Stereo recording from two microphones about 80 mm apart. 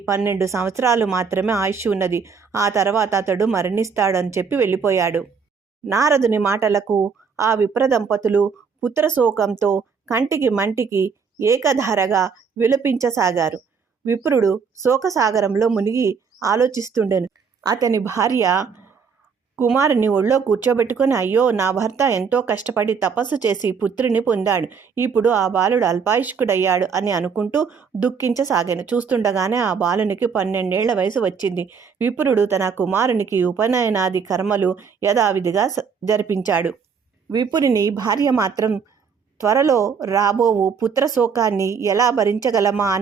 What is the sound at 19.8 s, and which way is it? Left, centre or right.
A woman's voice, right.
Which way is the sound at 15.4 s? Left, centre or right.
Right.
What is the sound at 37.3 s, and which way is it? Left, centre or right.
A woman's voice, right.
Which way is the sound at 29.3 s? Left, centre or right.
Right.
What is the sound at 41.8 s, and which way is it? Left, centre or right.
A woman's voice, right.